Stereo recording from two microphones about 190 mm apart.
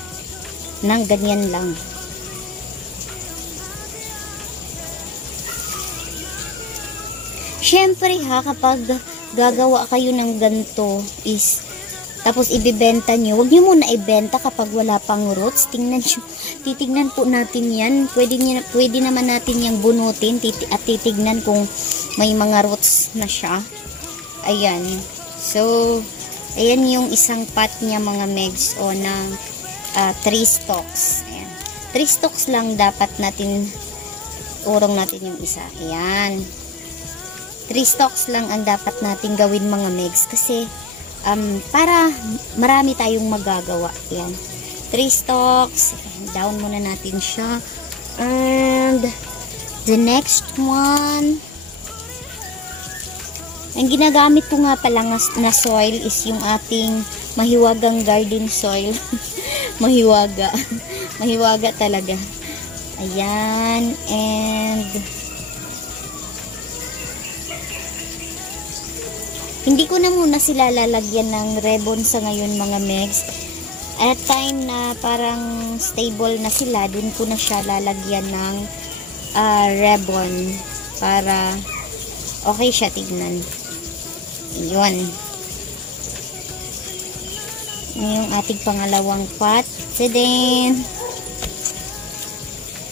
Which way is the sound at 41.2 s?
40° left (ahead or behind).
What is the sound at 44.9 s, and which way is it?
Speech, 40° left (ahead or behind).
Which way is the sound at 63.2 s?
35° left (ahead or behind).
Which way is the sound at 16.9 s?
40° left (ahead or behind).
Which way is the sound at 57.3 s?
35° left (ahead or behind).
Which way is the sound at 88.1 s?
40° left (ahead or behind).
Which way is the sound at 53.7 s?
35° left (ahead or behind).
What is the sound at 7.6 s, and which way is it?
Speech, 40° left (ahead or behind).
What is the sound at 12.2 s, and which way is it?
Speech, 35° left (ahead or behind).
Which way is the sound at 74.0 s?
30° left (ahead or behind).